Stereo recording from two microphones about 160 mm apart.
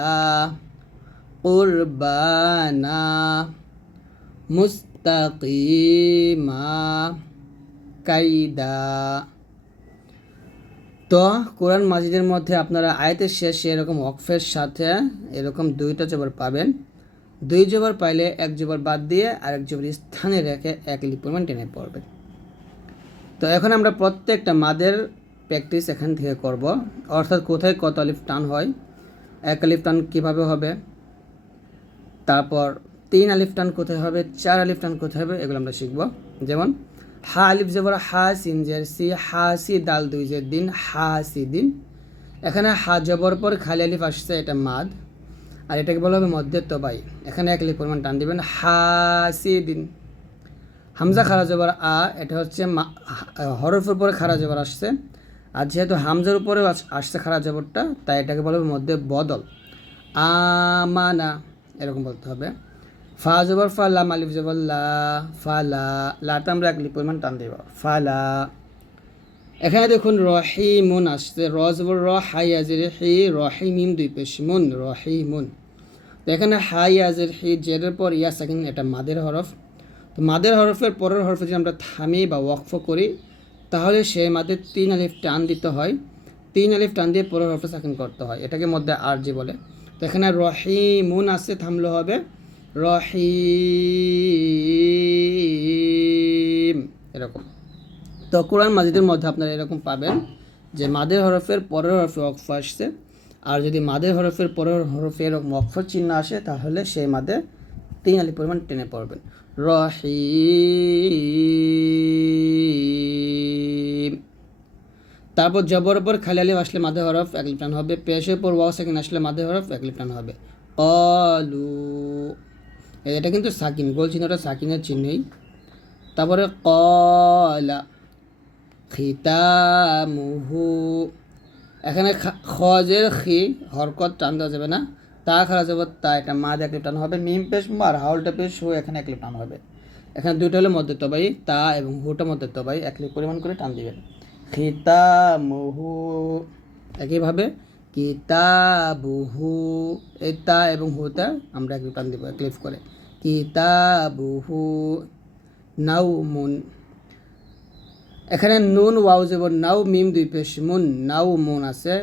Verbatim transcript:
قربانا মুস্তাকিমা কাইদা। তো কোরআন মাজিদের মধ্যে আপনারা আয়াতের শেষে এরকম ওয়াকফের সাথে এরকম দুইটা জবর পাবেন। দুই জবর পাইলে এক জবর বাদ দিয়ে আরেক জবর স্থানে রেখে এক লিপ পরিমাণ টেনে পড়বেন। তো এখন আমরা প্রত্যেকটা মাদের প্র্যাকটিস এখান থেকে করব, অর্থাৎ কোথায় কত আলিফ টান হয়, এক আলিফ টান কীভাবে হবে, তারপর তিন আলিফ টান কোথায় হবে, চার আলিফ টান কোথায় হবে, এগুলো আমরা শিখব। যেমন হা আলিফ জবর হা, সিন জের সি, হা সি দাল দুই জের দিন, হা সি দিন। এখানে হা জবর পর খালি আলিফ আসছে, এটা মাদ, আর এটাকে বলা হবে মধ্যে তবাই। এখানে এক আলিফ পরিমাণ টান দিবেন, হা সি দিন। হামজা খারা জবর আ, এটা হচ্ছে হরফের উপরে খারা জবর আসছে, আর যেহেতু হামজার উপরেও আসছে খারা জবরটা, তাই এটাকে বলা হবে মধ্যে বদল, আমানা এরকম বলতে হবে। ফা জবর ফা, লাম আলিফ জবর লা, ফালা, লাতে আমরা এক লিপ পরিমাণ টান দেব, ফালা। এখানে দেখুন রহিমুন আসছে, র জবর র, হাই আজের হি, রহিমিম দুই পেশ মুন, রহিমুন। তো এখানে হাই আজের হি, জেরের পর ইয়া সাকিন, এটা মাদের হরফ। তো মাদের হরফের পরের হরফে যদি আমরা থামি বা ওয়াকফ করি, তাহলে সে মাদের তিন আলিফ টান দিতে হয়, তিন আলিফ টান দিয়ে পরের হরফে সাকিন করতে হয়, এটাকে মধ্যে আরজি বলে। তো এখানে রহিমুন আসছে, থামলো হবে রহিম, এরকম। তো কোরআন মাজিদের মধ্যে আপনারা এরকম পাবেন যে মাদের হরফের পরের হরফে ওয়াকফ আসছে, আর যদি মাদের হরফের পরের হরফে এরকম ওয়াকফের চিহ্ন আসে, তাহলে সেই মাদে তিন আলিফ পরিমাণ টেনে পড়বেন, রহিম। তারপর জবর পর খালি আলিফ আসলে মাদে হরফ এক লিপ টান হবে, পেশের পর ওয়াও সাকিন আসলে মাদে হরফ এক লিপ টান হবে, অলু। এটা কিন্তু সাকিন, গোল চিহ্নটা সাকিনের চিহ্নই। তারপরে কলা, খিতামুহু, এখানে খজের খি হরকত টান দেওয়া যাবে না, তা খারা যাব তা, এটা মাদ এক লিপ টান হবে, মিম পেশ মার, হাউলটা পেশ হু, এখানে এক লিপ টান হবে। এখানে দুইটা হলে মধ্যে তবাই, তা এবং হুটা মধ্যে তবাই, এক লিপ পরিমাণ করে টান দিবেন, খিতামুহু। একইভাবে কিতাবুহু, এই তা এবং হুটা আমরা এক লিপ টান দিব, এক লিপ করে, কিতাবুহু। নাউমুন, এখানে নুন ওয়াও জবর নাও, মিম দুই পেশ মুন, নাউমুন আছে।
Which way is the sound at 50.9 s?
20° left (ahead or behind).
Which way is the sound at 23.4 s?
20° left (ahead or behind).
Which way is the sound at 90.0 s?
40° left (ahead or behind).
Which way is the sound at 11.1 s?
25° left (ahead or behind).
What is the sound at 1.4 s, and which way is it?
Speech, 20° left (ahead or behind).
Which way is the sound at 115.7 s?
45° left (ahead or behind).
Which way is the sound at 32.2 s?
20° left (ahead or behind).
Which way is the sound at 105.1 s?
20° left (ahead or behind).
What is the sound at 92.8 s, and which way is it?
Mantra, 45° left (ahead or behind).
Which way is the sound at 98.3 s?
20° left (ahead or behind).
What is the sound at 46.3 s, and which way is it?
A man's voice, 20° left (ahead or behind).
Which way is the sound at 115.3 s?
40° left (ahead or behind).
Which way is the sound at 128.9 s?
30° left (ahead or behind).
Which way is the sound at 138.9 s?
30° left (ahead or behind).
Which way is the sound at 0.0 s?
20° left (ahead or behind).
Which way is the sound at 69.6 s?
35° left (ahead or behind).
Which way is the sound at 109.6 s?
25° left (ahead or behind).